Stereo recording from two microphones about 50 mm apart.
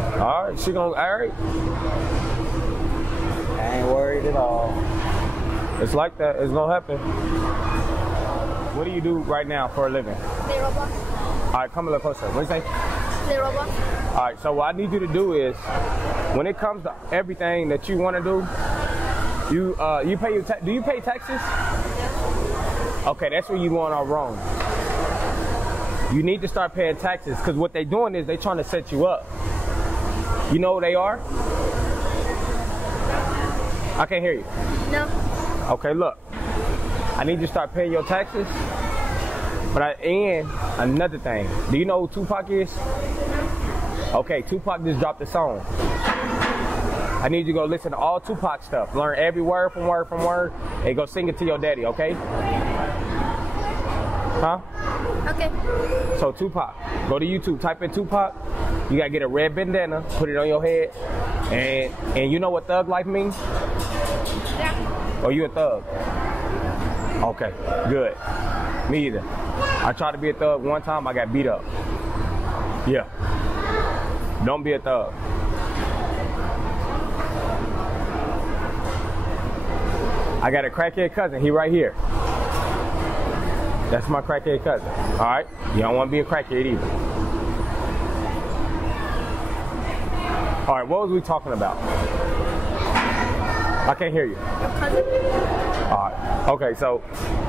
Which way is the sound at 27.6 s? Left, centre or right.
Centre.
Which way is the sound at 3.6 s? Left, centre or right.
Left.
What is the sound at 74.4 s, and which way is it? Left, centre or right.
Speech, right.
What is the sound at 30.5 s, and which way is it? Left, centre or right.
A man's voice, right.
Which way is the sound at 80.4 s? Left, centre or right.
Right.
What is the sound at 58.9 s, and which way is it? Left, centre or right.
A man's voice, right.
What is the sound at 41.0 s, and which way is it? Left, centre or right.
Speech, right.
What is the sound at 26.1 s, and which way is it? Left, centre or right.
A man's voice, right.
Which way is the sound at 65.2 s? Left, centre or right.
Right.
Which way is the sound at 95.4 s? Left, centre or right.
Centre.